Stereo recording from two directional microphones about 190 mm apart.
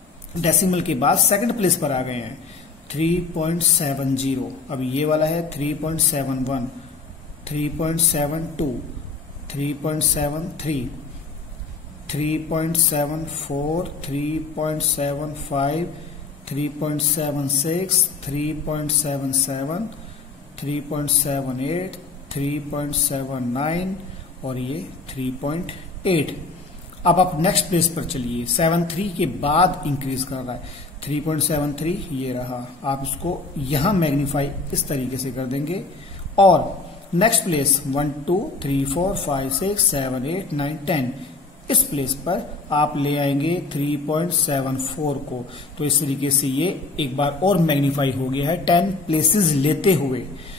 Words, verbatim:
Decimal के बाद second place पर आ गए हैं थ्री पॉइंट सेवन जीरो। अब ये वाला है three point seven one, three point seven to, three point seven three, three point seven four, three point seven five, three point seven six, three point seven seven, three point seven eight, three point seven nine और ये three point eight. अब आप next place पर चलिए, seven three के बाद increase कर रहा है थ्री पॉइंट सेवन थ्री, ये रहा। आप इसको यहां मैग्नीफाई इस तरीके से कर देंगे और next place one two three four five six seven eight nine ten, इस प्लेस पर आप ले आएंगे थ्री पॉइंट सेवन फोर को। तो इस तरीके से ये एक बार और मैग्नीफाई हो गया है टेन प्लेसेस लेते हुए।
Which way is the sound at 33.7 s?
30° left (ahead or behind).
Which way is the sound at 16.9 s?
30° left (ahead or behind).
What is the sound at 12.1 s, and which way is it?
A man's voice, 35° left (ahead or behind).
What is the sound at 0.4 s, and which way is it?
A man's voice, 35° left (ahead or behind).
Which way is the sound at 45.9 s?
30° left (ahead or behind).